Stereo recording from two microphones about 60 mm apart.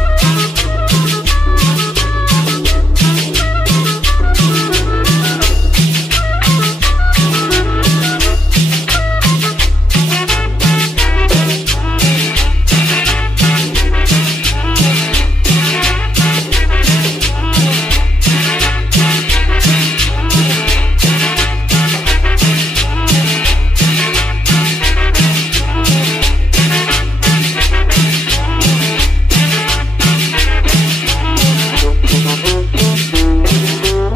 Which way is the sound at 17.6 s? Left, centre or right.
Centre.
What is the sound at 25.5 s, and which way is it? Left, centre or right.
Salsa music, centre.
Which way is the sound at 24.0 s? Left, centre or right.
Centre.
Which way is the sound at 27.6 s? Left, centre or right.
Centre.